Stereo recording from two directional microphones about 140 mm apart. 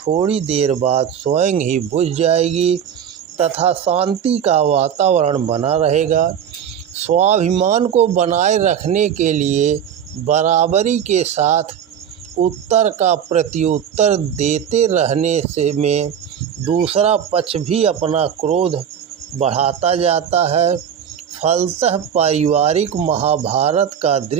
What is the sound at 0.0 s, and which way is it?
Speech, 40° right (ahead or behind).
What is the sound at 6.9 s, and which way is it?
A man's voice, 55° right (ahead or behind).